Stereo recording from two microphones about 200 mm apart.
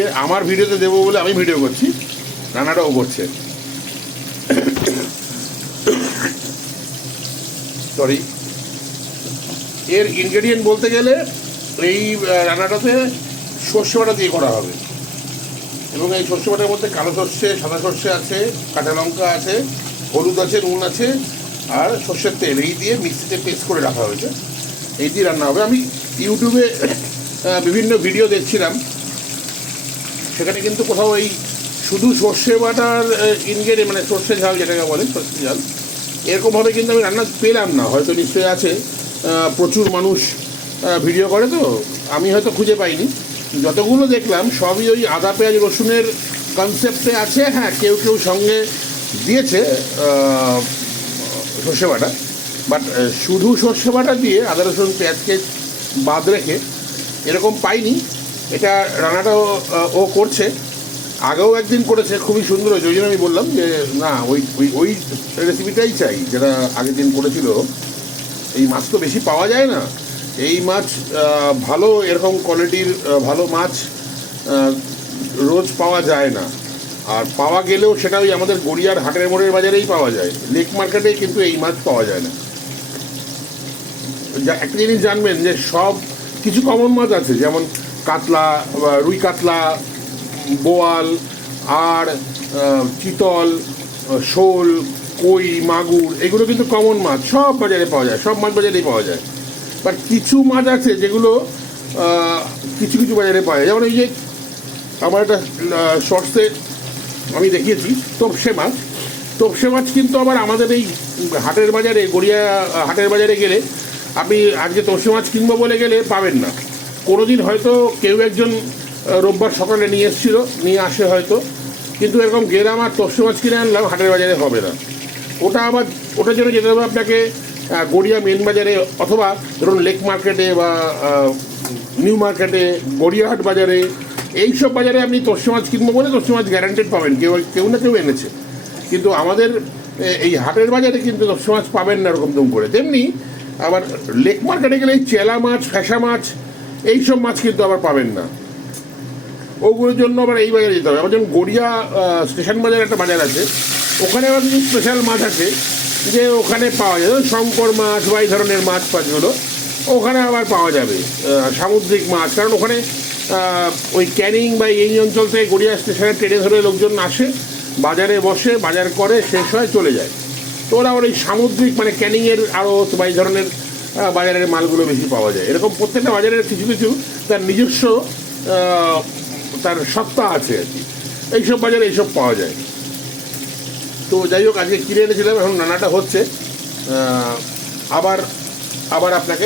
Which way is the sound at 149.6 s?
10° left (ahead or behind).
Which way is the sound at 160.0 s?
10° left (ahead or behind).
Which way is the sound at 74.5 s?
15° left (ahead or behind).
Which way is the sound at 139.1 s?
15° left (ahead or behind).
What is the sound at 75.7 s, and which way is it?
Speech, 15° left (ahead or behind).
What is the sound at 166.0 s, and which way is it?
Speech, 5° left (ahead or behind).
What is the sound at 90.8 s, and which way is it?
Speech, 15° left (ahead or behind).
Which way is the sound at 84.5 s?
10° left (ahead or behind).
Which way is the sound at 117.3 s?
10° left (ahead or behind).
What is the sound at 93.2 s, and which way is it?
Speech, 10° left (ahead or behind).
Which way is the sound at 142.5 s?
15° left (ahead or behind).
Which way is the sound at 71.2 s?
15° left (ahead or behind).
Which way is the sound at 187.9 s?
15° left (ahead or behind).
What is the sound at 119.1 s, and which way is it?
Speech, 10° left (ahead or behind).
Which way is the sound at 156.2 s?
10° left (ahead or behind).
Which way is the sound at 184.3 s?
15° left (ahead or behind).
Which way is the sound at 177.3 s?
10° left (ahead or behind).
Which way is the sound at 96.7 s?
10° left (ahead or behind).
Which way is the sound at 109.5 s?
10° left (ahead or behind).